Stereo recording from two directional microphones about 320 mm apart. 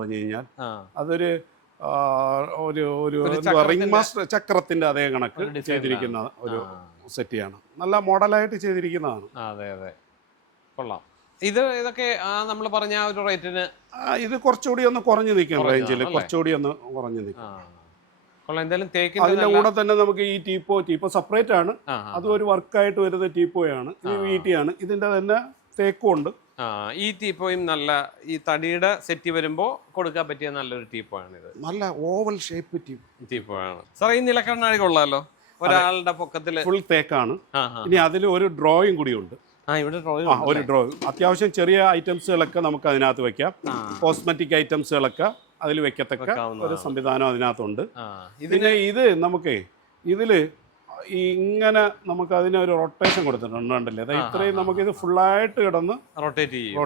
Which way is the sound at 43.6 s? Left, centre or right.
Centre.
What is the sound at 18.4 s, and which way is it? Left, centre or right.
Speech, centre.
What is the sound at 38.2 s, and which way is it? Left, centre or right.
Speech, centre.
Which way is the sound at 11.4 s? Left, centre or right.
Centre.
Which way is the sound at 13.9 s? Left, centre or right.
Centre.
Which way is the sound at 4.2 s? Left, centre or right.
Centre.